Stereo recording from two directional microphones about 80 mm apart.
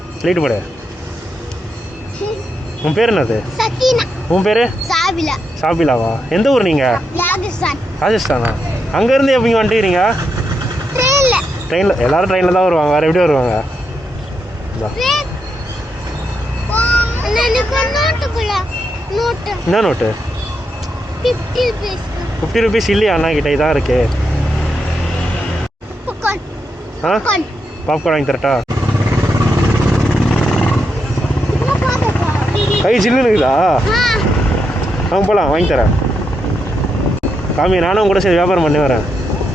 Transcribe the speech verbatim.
சொல்லிட்டு போடு. உன் பேர் என்னது? சக்கீனா. உன் பேர்? சாபிலா. சாபிலாவா? எந்த ஊர் நீங்கள்? ராஜஸ்தான். ராஜஸ்தானா? அங்கேருந்து எப்போ இங்கே வந்துட்டுக்கிறீங்க? ட்ரெயினில். ட்ரெயினில் எல்லோரும் ட்ரெயினில் தான் வருவாங்க, வேறு எப்படி வருவாங்க? என்ன நோட்டு? ஃபிஃப்டி ருபீஸ் இல்லையா அண்ணா கிட்ட? இதான் இருக்கு. ஆ பாப்கார்ன் வாங்கி தரட்டா? கை சில்லுன்னு இருக்குதா? வாங்க போகலாம், வாங்கி தரேன். காமி, நானும் கூட சரி வியாபாரம் பண்ணி வரேன்.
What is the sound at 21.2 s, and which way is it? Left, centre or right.
Speech, centre.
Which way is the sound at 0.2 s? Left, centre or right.
Centre.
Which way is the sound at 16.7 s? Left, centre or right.
Centre.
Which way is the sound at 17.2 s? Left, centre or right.
Centre.